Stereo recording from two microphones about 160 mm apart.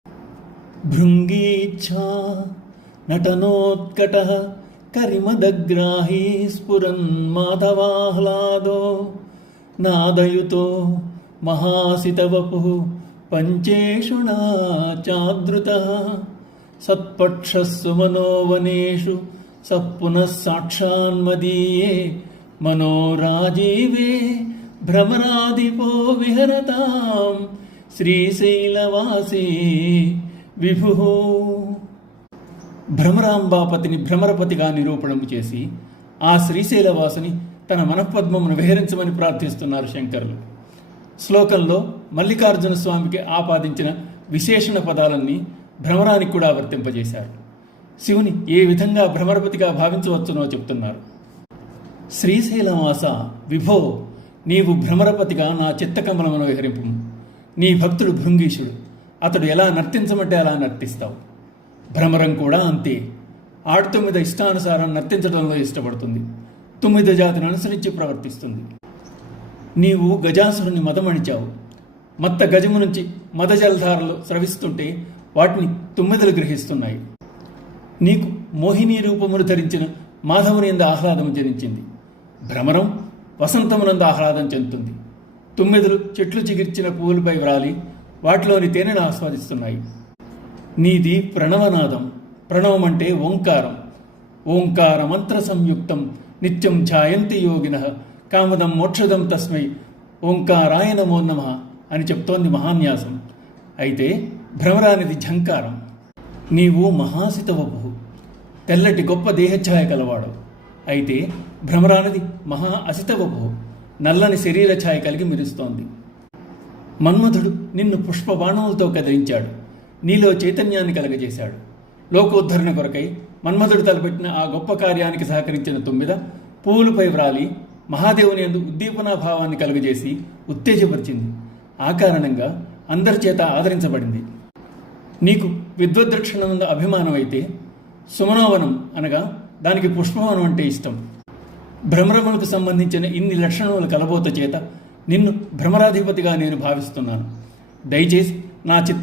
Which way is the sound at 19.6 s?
55° left (ahead or behind).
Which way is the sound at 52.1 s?
55° left (ahead or behind).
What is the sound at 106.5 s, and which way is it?
A man's voice, 55° left (ahead or behind).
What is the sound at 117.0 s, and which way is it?
A man's voice, 55° left (ahead or behind).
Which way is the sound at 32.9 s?
50° left (ahead or behind).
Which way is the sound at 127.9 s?
60° left (ahead or behind).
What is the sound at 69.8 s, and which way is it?
A man's voice, 55° left (ahead or behind).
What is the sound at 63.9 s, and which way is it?
A man's voice, 55° left (ahead or behind).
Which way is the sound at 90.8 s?
55° left (ahead or behind).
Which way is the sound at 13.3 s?
55° left (ahead or behind).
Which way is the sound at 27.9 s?
55° left (ahead or behind).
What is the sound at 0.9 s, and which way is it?
Music, 50° left (ahead or behind).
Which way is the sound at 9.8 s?
55° left (ahead or behind).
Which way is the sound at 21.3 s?
55° left (ahead or behind).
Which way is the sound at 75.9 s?
55° left (ahead or behind).